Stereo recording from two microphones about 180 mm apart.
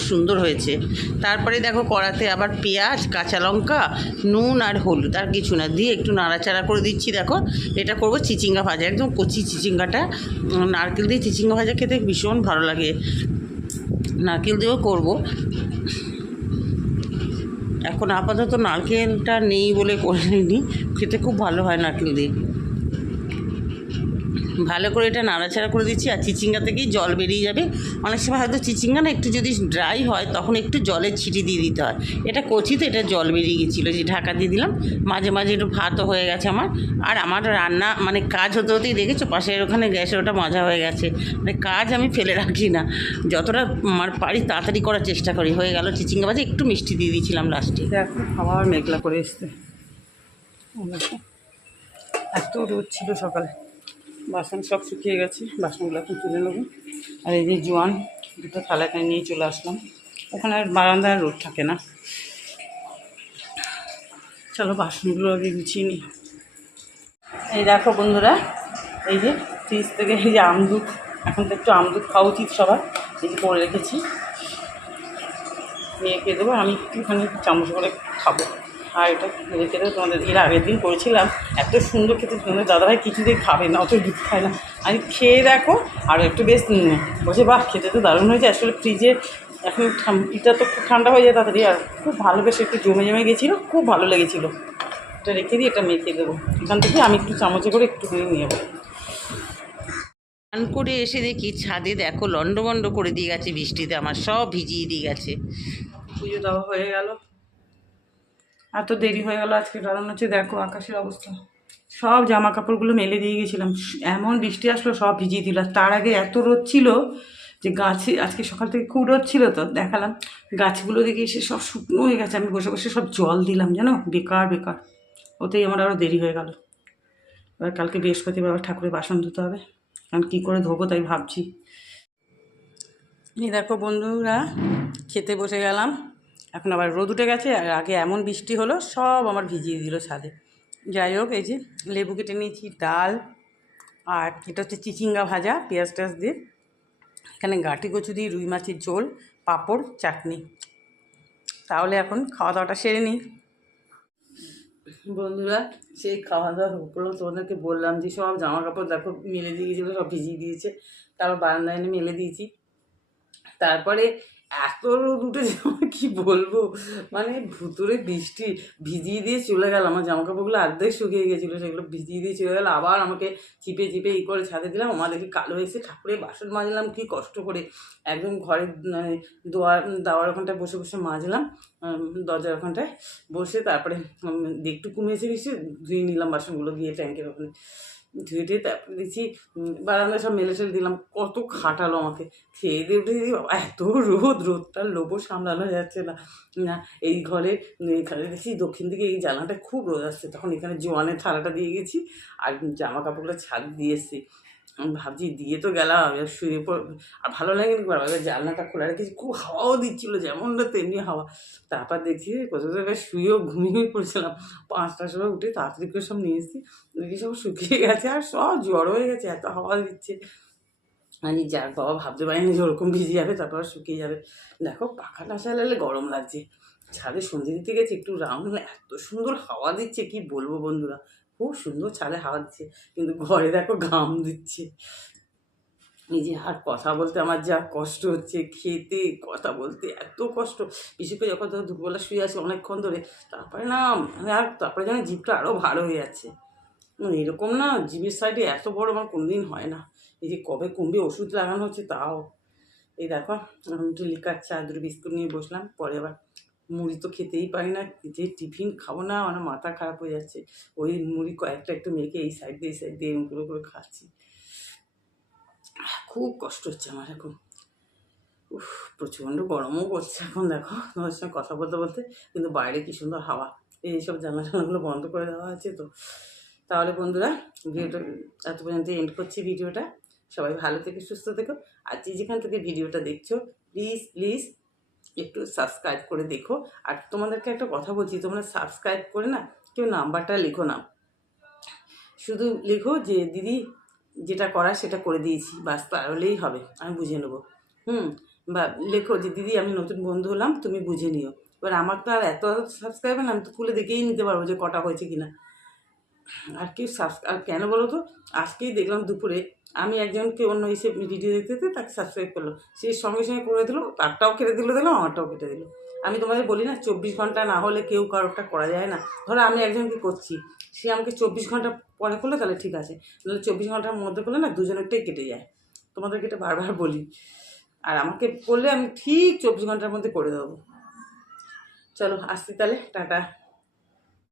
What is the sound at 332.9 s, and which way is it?
Speech, 15° right (ahead or behind).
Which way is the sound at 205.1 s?
10° right (ahead or behind).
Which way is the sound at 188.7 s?
15° right (ahead or behind).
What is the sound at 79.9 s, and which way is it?
Speech, 5° left (ahead or behind).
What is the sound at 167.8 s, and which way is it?
Speech, 10° right (ahead or behind).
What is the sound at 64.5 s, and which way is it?
Speech, centre (ahead or behind).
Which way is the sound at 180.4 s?
15° left (ahead or behind).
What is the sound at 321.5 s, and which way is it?
Speech, 15° right (ahead or behind).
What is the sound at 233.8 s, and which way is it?
Speech, 20° right (ahead or behind).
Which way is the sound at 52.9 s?
15° right (ahead or behind).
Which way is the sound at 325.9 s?
20° right (ahead or behind).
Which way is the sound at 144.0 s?
Centre (ahead or behind).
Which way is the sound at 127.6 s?
Centre (ahead or behind).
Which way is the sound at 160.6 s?
20° right (ahead or behind).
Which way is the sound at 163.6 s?
15° right (ahead or behind).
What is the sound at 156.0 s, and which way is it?
Speech, 15° right (ahead or behind).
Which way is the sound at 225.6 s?
15° right (ahead or behind).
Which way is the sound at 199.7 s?
20° right (ahead or behind).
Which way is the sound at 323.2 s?
15° right (ahead or behind).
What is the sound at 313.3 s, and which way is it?
Speech, 15° right (ahead or behind).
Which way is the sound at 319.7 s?
15° left (ahead or behind).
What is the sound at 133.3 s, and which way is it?
Speech, 5° left (ahead or behind).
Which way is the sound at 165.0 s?
20° right (ahead or behind).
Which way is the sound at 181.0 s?
15° right (ahead or behind).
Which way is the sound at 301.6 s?
20° right (ahead or behind).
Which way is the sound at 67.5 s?
10° left (ahead or behind).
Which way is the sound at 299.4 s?
20° right (ahead or behind).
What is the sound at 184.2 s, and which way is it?
Speech, 20° right (ahead or behind).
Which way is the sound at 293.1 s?
20° right (ahead or behind).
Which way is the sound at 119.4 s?
Centre (ahead or behind).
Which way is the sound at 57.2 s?
20° right (ahead or behind).